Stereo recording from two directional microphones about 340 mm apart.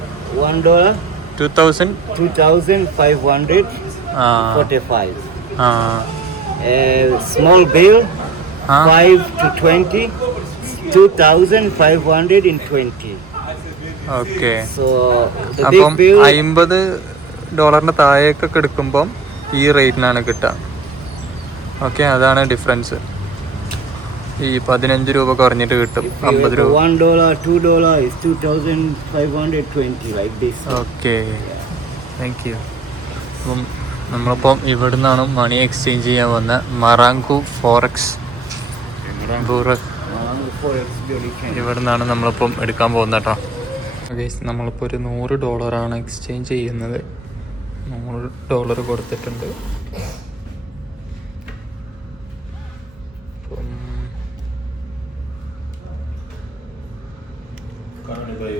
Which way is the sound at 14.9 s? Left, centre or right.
Right.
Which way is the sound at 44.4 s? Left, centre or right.
Centre.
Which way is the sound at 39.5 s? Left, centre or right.
Centre.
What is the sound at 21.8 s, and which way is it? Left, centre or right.
Speech, centre.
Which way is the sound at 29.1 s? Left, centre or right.
Right.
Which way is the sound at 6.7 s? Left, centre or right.
Right.